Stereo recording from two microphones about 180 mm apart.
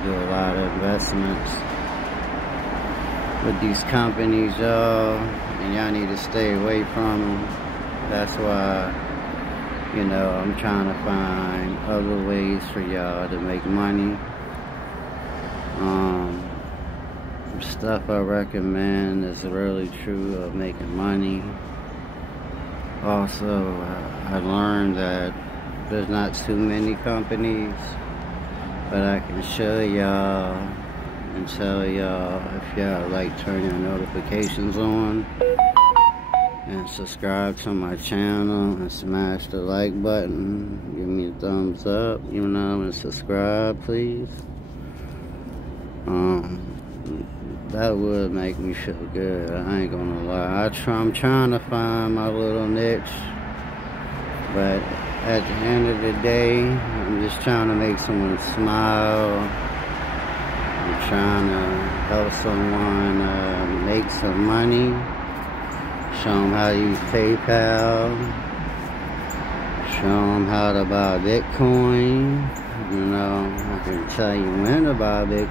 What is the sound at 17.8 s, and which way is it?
Speech, 10° left (ahead or behind).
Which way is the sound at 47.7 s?
10° left (ahead or behind).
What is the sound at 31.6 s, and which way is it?
Speech, 5° left (ahead or behind).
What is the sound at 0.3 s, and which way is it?
Speech, 10° left (ahead or behind).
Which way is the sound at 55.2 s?
10° left (ahead or behind).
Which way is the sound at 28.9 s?
10° left (ahead or behind).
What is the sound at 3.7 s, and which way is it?
Speech, 10° left (ahead or behind).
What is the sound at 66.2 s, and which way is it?
Speech, 5° left (ahead or behind).